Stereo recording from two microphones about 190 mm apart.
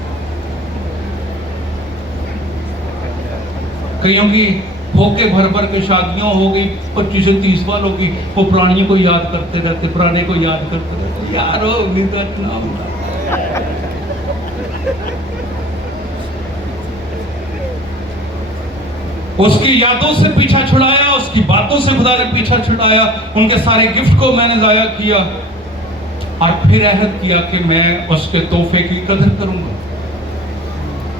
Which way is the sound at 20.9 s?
25° left (ahead or behind).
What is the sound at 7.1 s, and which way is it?
A man's voice, 25° left (ahead or behind).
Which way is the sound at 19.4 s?
30° right (ahead or behind).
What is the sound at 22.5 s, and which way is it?
A man's voice, 30° right (ahead or behind).